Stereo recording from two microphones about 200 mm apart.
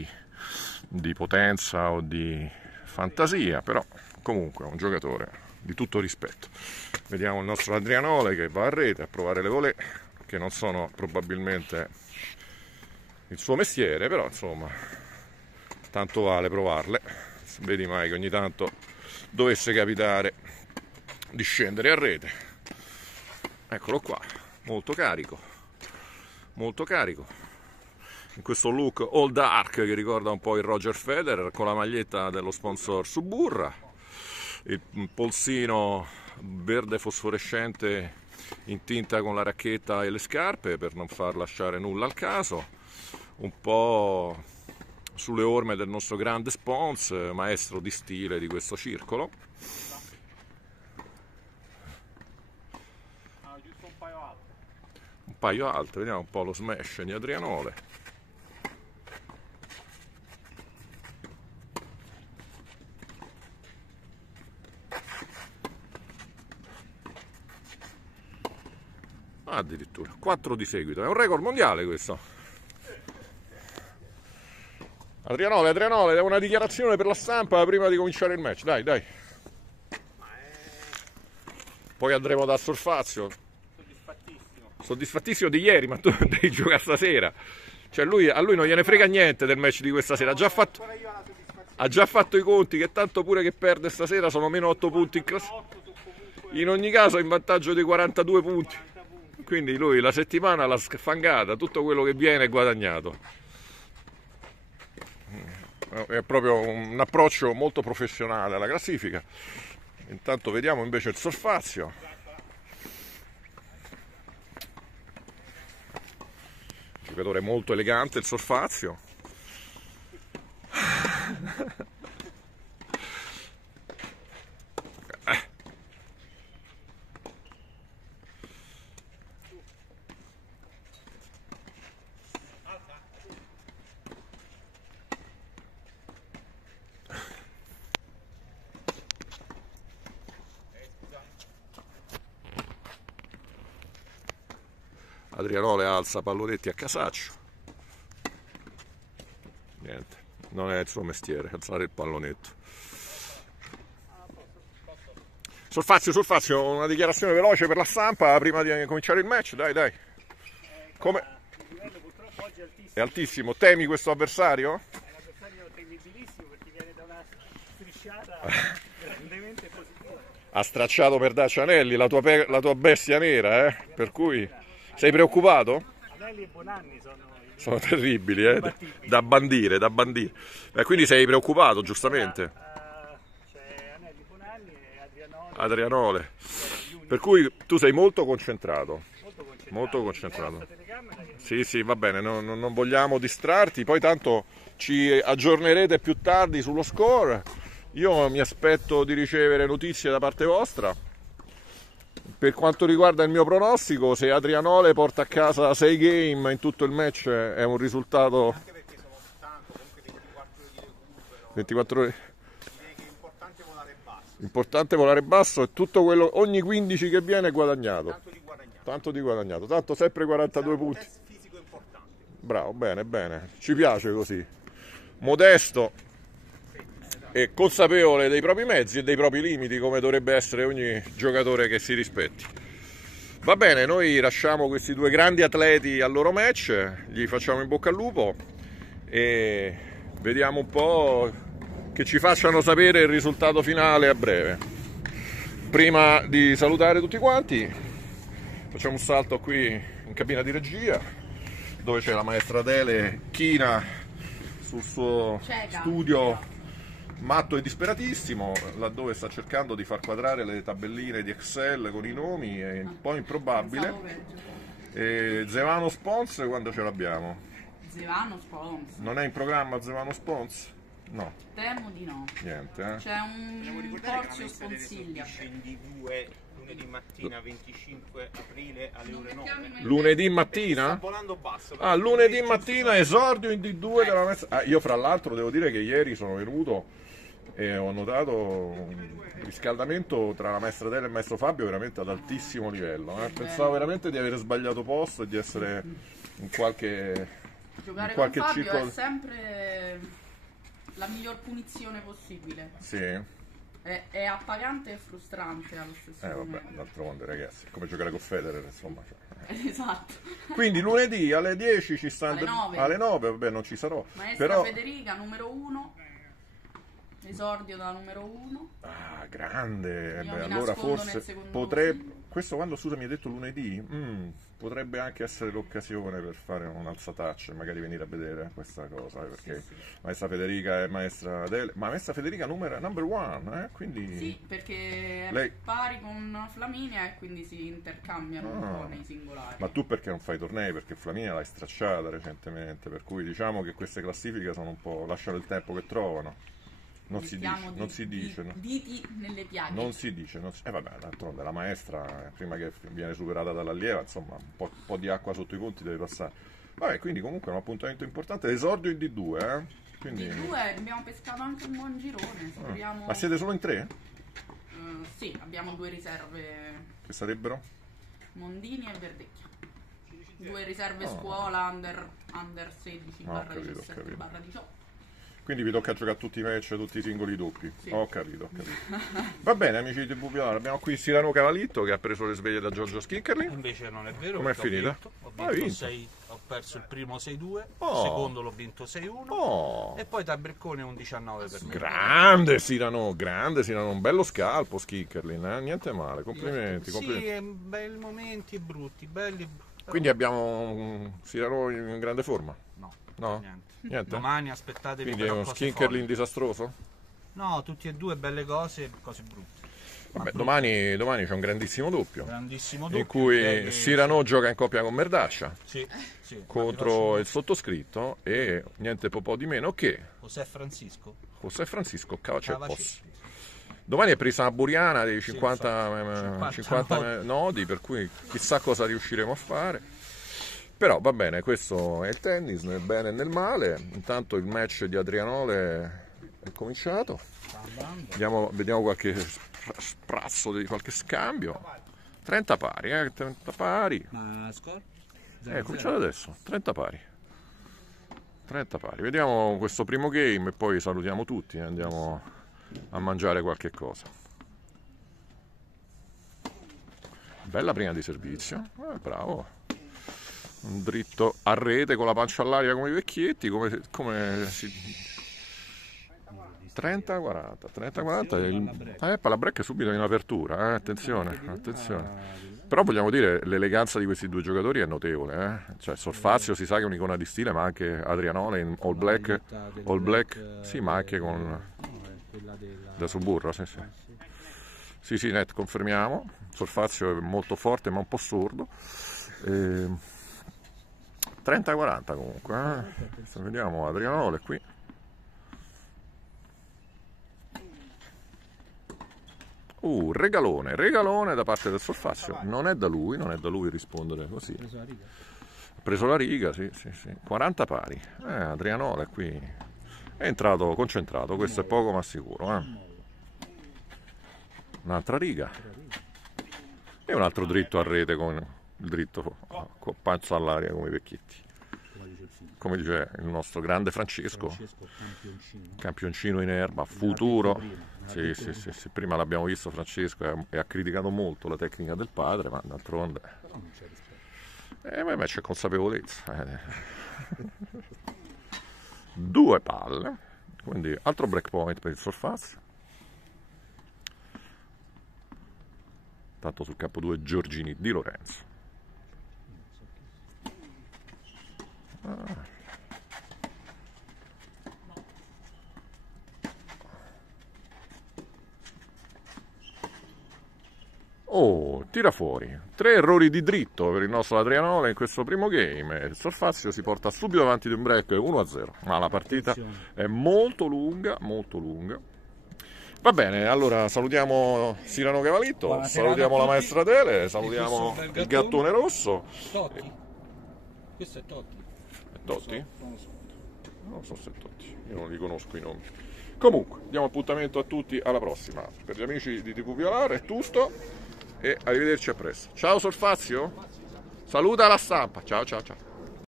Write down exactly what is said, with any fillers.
di potenza o di fantasia, però comunque è un giocatore di tutto rispetto. Vediamo il nostro Adrianole che va a rete a provare le volée, che non sono probabilmente il suo mestiere, però insomma tanto vale provarle. Vedi mai che ogni tanto dovesse capitare di scendere a rete. Eccolo qua, molto carico, molto carico, in questo look all dark che ricorda un po' il Roger Federer, con la maglietta dello sponsor Suburra, il polsino verde fosforescente in tinta con la racchetta e le scarpe per non far lasciare nulla al caso, un po' sulle orme del nostro grande sponsor, maestro di stile di questo circolo. Un paio alto, vediamo un po' lo smash di Adrianole. Addirittura quattro di seguito, è un record mondiale questo. Adrianole, Adrianole, una dichiarazione per la stampa prima di cominciare il match, dai, dai. Poi andremo da Solfazio. Soddisfattissimo. Soddisfattissimo di ieri, ma tu devi giocare stasera. Cioè lui, a lui non gliene frega niente del match di questa sera, ha già fatto, ha già fatto i conti che tanto pure che perde stasera sono meno otto punti in classifica. In ogni caso in vantaggio di quarantadue punti. Quindi lui la settimana l'ha sfangata, tutto quello che viene è guadagnato. È proprio un approccio molto professionale alla classifica. Intanto vediamo invece il Solfazio. Giocatore molto elegante il Solfazio. Adrianole alza pallonetti a casaccio. Niente, non è il suo mestiere alzare il pallonetto. Solfazio, Solfazio, una dichiarazione veloce per la stampa prima di cominciare il match, dai, dai. Come? Il livello purtroppo oggi è altissimo. È altissimo. Temi questo avversario? È un avversario temibilissimo perché viene da una strisciata grandemente positiva. Ha stracciato per Dacianelli, la tua, la tua bestia nera, eh? Per cui sei preoccupato? Anelli e Bonanni sono... Sono terribili, eh? Da bandire, da bandire. Eh, quindi sei preoccupato, giustamente. C'è Anelli, Bonanni e Adrianole. Adrianole. Per cui tu sei molto concentrato. Molto concentrato. Molto concentrato. Sì, sì, va bene, non, non vogliamo distrarti. Poi tanto ci aggiornerete più tardi sullo score. Io mi aspetto di ricevere notizie da parte vostra. Per quanto riguarda il mio pronostico, se Adrianole porta a casa sei game in tutto il match è un risultato... Anche perché sono stanco, comunque ventiquattro ore di recupero. ventiquattro ore. Direi che è importante volare basso. Importante volare basso e tutto quello, ogni quindici che viene è guadagnato. Tanto di guadagnato. Tanto di guadagnato, tanto sempre quarantadue Sarà punti. Un test fisico importante. Bravo, bene, bene. Ci piace così. Modesto. E consapevole dei propri mezzi e dei propri limiti, come dovrebbe essere ogni giocatore che si rispetti. Va bene, noi lasciamo questi due grandi atleti al loro match, gli facciamo in bocca al lupo e vediamo un po' che ci facciano sapere il risultato finale a breve. Prima di salutare tutti quanti, facciamo un salto qui in cabina di regia, dove c'è la maestra Adele china sul suo Cieca. studio matto e disperatissimo, laddove sta cercando di far quadrare le tabelline di Excel con i nomi, è un po' improbabile. E Zevano Spons, quando ce l'abbiamo? Zevano Spons. Non è in programma Zevano Spons? No. Temo di no. Niente, eh? C'è un Porzio Sponsiglia. Scendi due lunedì mattina venticinque aprile alle ore nove. Lunedì mattina? Sta volando basso. Ah, lunedì mattina esordio in D due della messa. Ah, io fra l'altro devo dire che ieri sono venuto e ho notato un riscaldamento tra la maestra Adele e il maestro Fabio veramente ad altissimo livello. Eh? Pensavo veramente di aver sbagliato posto e di essere in qualche, giocare in qualche con Fabio circolo. È sempre la miglior punizione possibile. Sì. È, è appagante e frustrante allo stesso eh, momento. Vabbè, d'altronde ragazzi, è come giocare con Federer, insomma. Cioè. Esatto. Quindi lunedì alle dieci ci sta alle nove, alle nove vabbè non ci sarò. Maestra però... Federica, numero uno. Esordio da numero uno. Ah, grande. Beh, allora forse potrebbe... Questo quando, scusa, mi hai detto lunedì? Mm, potrebbe anche essere l'occasione per fare un'alzataccia e magari venire a vedere questa cosa, perché sì, sì. Maestra Federica è maestra del... ma maestra Federica numero, number one, eh? Quindi... Sì, perché è lei... pari con Flaminia e quindi si intercambiano ah. un po' nei singolari. Ma tu perché non fai tornei? Perché Flaminia l'hai stracciata recentemente, per cui diciamo che queste classifiche sono un po'... lasciano il tempo che trovano. Non si dice, di, non si dice, no? Diti nelle piaghe. Non si dice, non si... eh vabbè, d'altronde la maestra, prima che viene superata dall'allieva, insomma, un po', un po' di acqua sotto i ponti deve passare. Vabbè, quindi comunque è un appuntamento importante, esordio in D due, eh? Quindi... D due abbiamo pescato anche un buon girone, speriamo... ah. Ma siete solo in tre? Uh, sì, abbiamo due riserve... Che sarebbero? Mondini e Verdecchia. Due riserve oh. scuola, under, under sedici barra diciassette barra diciotto. Quindi vi tocca giocare tutti i match, tutti i singoli doppi. Sì. Ho capito, ho capito. Va bene, amici di T V Piolano, abbiamo qui Silano Cavalitto che ha preso le sveglie da Giorgio Skinkerling. Invece non è vero. Com'è finita? Ho, vinto, ho, vinto sei, ho perso il primo sei due, oh. il secondo l'ho vinto sei uno oh. e poi Tabreccone un diciannove per me. Grande Silano, grande Silano, un bello scalpo Skinkerling, eh? Niente male, complimenti. Sì, complimenti. Belli momenti e brutti, belli. Però... Quindi abbiamo un Silano in grande forma? No, no? Niente. Niente. Domani aspettatevi. Quindi è uno Skinkerling disastroso? No, tutti e due belle cose, cose brutte. Vabbè, domani, domani c'è un grandissimo doppio, grandissimo doppio in cui Cyrano sì. gioca in coppia con Merdaccia sì, sì, contro il sottoscritto e niente po' di meno che José Francisco José Francisco Cavacepos. Domani è presa una buriana dei cinquanta, sì, cinquanta nodi, per cui chissà cosa riusciremo a fare. Però va bene, questo è il tennis, nel bene e nel male. Intanto il match di Adrianole è cominciato. Vediamo, vediamo qualche sprazzo di qualche scambio. trenta pari, eh? trenta pari. Ma score? Eh, è cominciato adesso, trenta pari. trenta pari. Vediamo questo primo game e poi salutiamo tutti e andiamo a mangiare qualche cosa. Bella prima di servizio, eh, bravo. Un dritto a rete con la pancia all'aria come i vecchietti, come, come si... trenta quaranta, trenta quaranta, il... eh, Palabreck è subito in apertura, eh? attenzione, attenzione. Però vogliamo dire, l'eleganza di questi due giocatori è notevole, eh? Cioè Solfazio si sa che è un'icona di stile, ma anche Adrianole in all black, all black, sì, ma anche con da Suburra, sì, sì. Sì, sì, net, confermiamo. Solfazio è molto forte ma un po' sordo. E... trenta quaranta comunque, eh? Vediamo Adrianole qui. Uh, regalone, regalone da parte del Solfazio. Non è da lui, non è da lui rispondere così. Ha preso la riga, sì, sì, sì. quaranta pari. Eh, Adrianole qui è entrato concentrato, questo è poco ma sicuro, eh? Un'altra riga. E un altro dritto a rete con il dritto con panza all'aria come i vecchietti. Come dice il nostro grande Francesco, Francesco campioncino. campioncino in erba, futuro. Sì, sì, sì, sì, prima l'abbiamo visto Francesco e ha criticato molto la tecnica del padre, ma d'altronde eh, ma c'è consapevolezza. Eh. Due palle, quindi altro breakpoint per il Solfazio. Tanto sul campo due Giorgini di Lorenzo. Ah. Oh, tira fuori. Tre errori di dritto per il nostro Adrianole in questo primo game. Il Solfazio si porta subito avanti di un break uno a zero. Ma la partita è molto lunga, molto lunga. Va bene, allora salutiamo Cyrano Cavalitto, buonasera, salutiamo la maestra Tele, salutiamo il, il gattone rosso. Totti? Questo è Totti. È Totti? Non lo so. Non so se è Totti, io non li conosco i nomi. Comunque, diamo appuntamento a tutti alla prossima. Per gli amici di T V Piolano è tutto e arrivederci a presto. Ciao Solfazio, saluta la stampa, ciao ciao ciao.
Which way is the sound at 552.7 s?
10° right (ahead or behind).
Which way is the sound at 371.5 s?
20° left (ahead or behind).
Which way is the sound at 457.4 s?
5° left (ahead or behind).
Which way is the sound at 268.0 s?
25° left (ahead or behind).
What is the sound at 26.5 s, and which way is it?
Speech, centre (ahead or behind).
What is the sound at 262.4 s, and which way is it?
Speech, centre (ahead or behind).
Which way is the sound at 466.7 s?
Centre (ahead or behind).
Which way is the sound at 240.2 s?
10° left (ahead or behind).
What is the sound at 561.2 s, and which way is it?
Speech, 15° left (ahead or behind).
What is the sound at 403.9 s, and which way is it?
Speech, centre (ahead or behind).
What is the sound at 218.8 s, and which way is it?
Speech, centre (ahead or behind).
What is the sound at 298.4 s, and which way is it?
Speech, 20° left (ahead or behind).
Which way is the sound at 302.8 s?
10° right (ahead or behind).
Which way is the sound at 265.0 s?
5° right (ahead or behind).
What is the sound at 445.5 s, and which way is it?
Speech, 10° right (ahead or behind).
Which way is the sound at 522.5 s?
10° right (ahead or behind).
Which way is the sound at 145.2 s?
Centre (ahead or behind).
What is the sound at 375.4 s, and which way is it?
Speech, 10° right (ahead or behind).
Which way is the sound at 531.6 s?
20° left (ahead or behind).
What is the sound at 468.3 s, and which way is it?
Speech, 35° left (ahead or behind).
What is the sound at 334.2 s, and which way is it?
Speech, 25° left (ahead or behind).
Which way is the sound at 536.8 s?
Centre (ahead or behind).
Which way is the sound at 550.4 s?
10° right (ahead or behind).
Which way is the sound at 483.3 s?
5° right (ahead or behind).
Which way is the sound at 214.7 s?
Centre (ahead or behind).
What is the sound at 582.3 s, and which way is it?
Speech, 5° left (ahead or behind).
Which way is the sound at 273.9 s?
50° left (ahead or behind).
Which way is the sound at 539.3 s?
10° left (ahead or behind).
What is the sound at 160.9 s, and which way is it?
Speech, centre (ahead or behind).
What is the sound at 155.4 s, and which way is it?
Speech, centre (ahead or behind).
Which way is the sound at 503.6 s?
20° left (ahead or behind).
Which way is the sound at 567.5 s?
10° left (ahead or behind).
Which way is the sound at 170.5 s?
Centre (ahead or behind).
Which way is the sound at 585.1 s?
5° left (ahead or behind).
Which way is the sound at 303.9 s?
25° left (ahead or behind).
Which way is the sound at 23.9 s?
Centre (ahead or behind).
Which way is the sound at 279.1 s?
60° right (ahead or behind).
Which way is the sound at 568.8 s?
Centre (ahead or behind).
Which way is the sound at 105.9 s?
5° left (ahead or behind).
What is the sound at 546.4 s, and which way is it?
Speech, 10° left (ahead or behind).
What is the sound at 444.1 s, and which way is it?
Speech, 60° right (ahead or behind).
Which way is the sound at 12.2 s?
35° right (ahead or behind).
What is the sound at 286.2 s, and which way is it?
Speech, 5° right (ahead or behind).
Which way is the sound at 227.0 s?
10° left (ahead or behind).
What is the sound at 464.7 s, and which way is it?
Snake, 55° right (ahead or behind).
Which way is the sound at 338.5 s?
10° right (ahead or behind).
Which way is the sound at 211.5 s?
Centre (ahead or behind).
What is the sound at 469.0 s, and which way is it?
Speech, 20° left (ahead or behind).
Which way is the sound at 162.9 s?
5° left (ahead or behind).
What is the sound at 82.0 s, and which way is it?
Speech, centre (ahead or behind).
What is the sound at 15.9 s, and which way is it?
Speech, 5° right (ahead or behind).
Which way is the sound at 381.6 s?
Centre (ahead or behind).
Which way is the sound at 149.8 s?
5° right (ahead or behind).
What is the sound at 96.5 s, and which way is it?
Speech, 5° left (ahead or behind).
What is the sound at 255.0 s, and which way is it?
Speech, 10° right (ahead or behind).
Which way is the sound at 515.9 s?
5° right (ahead or behind).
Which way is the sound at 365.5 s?
20° left (ahead or behind).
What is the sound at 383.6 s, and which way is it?
Speech, 15° left (ahead or behind).